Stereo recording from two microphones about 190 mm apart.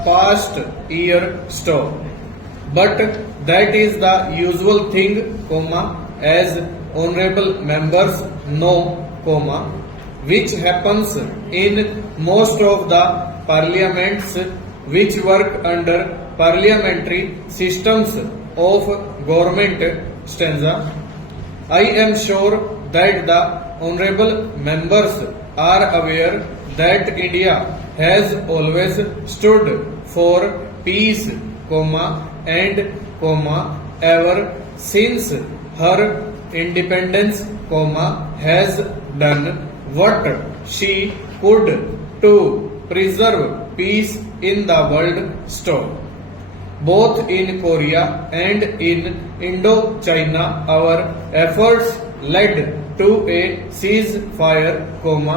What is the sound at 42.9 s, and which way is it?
A man's voice, 60° right (ahead or behind).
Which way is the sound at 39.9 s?
55° right (ahead or behind).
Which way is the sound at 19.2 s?
55° right (ahead or behind).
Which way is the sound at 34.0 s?
60° right (ahead or behind).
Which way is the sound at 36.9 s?
60° right (ahead or behind).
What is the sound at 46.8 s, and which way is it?
A man's voice, 60° right (ahead or behind).